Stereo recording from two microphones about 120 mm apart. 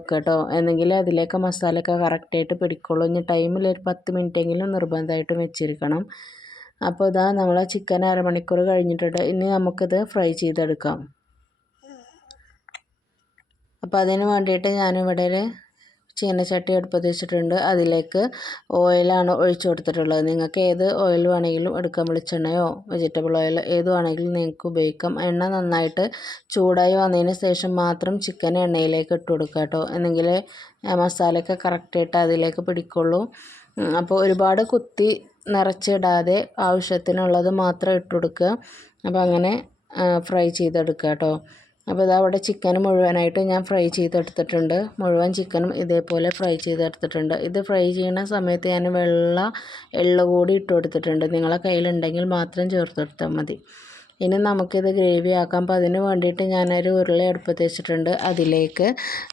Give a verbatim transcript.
കേട്ടോ, എന്നെങ്കിലും അതിലേക്ക് മസാലയൊക്കെ കറക്റ്റായിട്ട് പിടിക്കുള്ളൂ. ഇനി ടൈമിൽ ഒരു പത്ത് മിനിറ്റെങ്കിലും നിർബന്ധമായിട്ടും വെച്ചിരിക്കണം. അപ്പോൾ ഇതാ നമ്മളെ ചിക്കൻ അരമണിക്കൂർ കഴിഞ്ഞിട്ടുണ്ട്. ഇനി നമുക്കിത് ഫ്രൈ ചെയ്തെടുക്കാം. അപ്പോൾ അതിന് വേണ്ടിയിട്ട് ഞാനിവിടെ ഒരു ചീനച്ചട്ടി അടുപ്പത്ത് വെച്ചിട്ടുണ്ട്. അതിലേക്ക് ഓയിലാണ് ഒഴിച്ചു കൊടുത്തിട്ടുള്ളത്. നിങ്ങൾക്ക് ഏത് ഓയിൽ വേണമെങ്കിലും എടുക്കാം, വെളിച്ചെണ്ണയോ വെജിറ്റബിൾ ഓയിൽ ഏത് വേണമെങ്കിലും നിങ്ങൾക്ക് ഉപയോഗിക്കാം. എണ്ണ നന്നായിട്ട് ചൂടായി വന്നതിന് ശേഷം മാത്രം ചിക്കൻ എണ്ണയിലേക്ക് ഇട്ട് കൊടുക്കുക കേട്ടോ, എന്നെങ്കിൽ മസാലയൊക്കെ കറക്റ്റായിട്ട് അതിലേക്ക് പിടിക്കുള്ളൂ. അപ്പോൾ ഒരുപാട് കുത്തി നിറച്ചിടാതെ ആവശ്യത്തിനുള്ളത് മാത്രം ഇട്ട് കൊടുക്കുക. അപ്പോൾ അങ്ങനെ ഫ്രൈ ചെയ്തെടുക്കുക കേട്ടോ. അപ്പോൾ ഇതാ അവിടെ ചിക്കൻ മുഴുവനായിട്ട് ഞാൻ ഫ്രൈ ചെയ്തെടുത്തിട്ടുണ്ട്. മുഴുവൻ ചിക്കനും ഇതേപോലെ ഫ്രൈ ചെയ്തെടുത്തിട്ടുണ്ട്. ഇത് ഫ്രൈ ചെയ്യുന്ന സമയത്ത് ഞാൻ വെള്ള എള്ള് കൂടി ഇട്ട് കൊടുത്തിട്ടുണ്ട്. നിങ്ങളെ കയ്യിലുണ്ടെങ്കിൽ മാത്രം ചേർത്ത് കൊടുത്താൽ മതി. ഇനി നമുക്കിത് ഗ്രേവി ആക്കാം. അപ്പോൾ അതിന് വേണ്ടിയിട്ട് ഞാനൊരു ഉരുളി അടുപ്പത്ത് വെച്ചിട്ടുണ്ട്. അതിലേക്ക്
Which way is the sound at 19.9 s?
40° left (ahead or behind).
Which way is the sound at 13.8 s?
45° left (ahead or behind).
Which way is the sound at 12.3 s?
40° left (ahead or behind).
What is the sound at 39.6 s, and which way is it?
A woman's voice, 40° left (ahead or behind).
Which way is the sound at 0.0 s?
35° left (ahead or behind).